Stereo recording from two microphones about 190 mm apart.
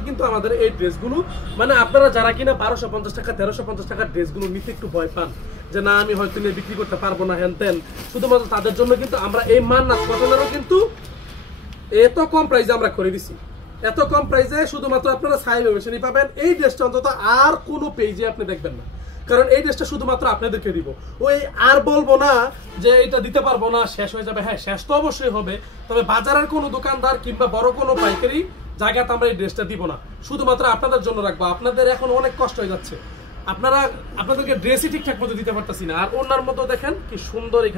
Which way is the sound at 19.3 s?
15° right (ahead or behind).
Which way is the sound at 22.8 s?
25° right (ahead or behind).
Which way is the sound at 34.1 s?
40° right (ahead or behind).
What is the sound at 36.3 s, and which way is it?
Speech, 10° right (ahead or behind).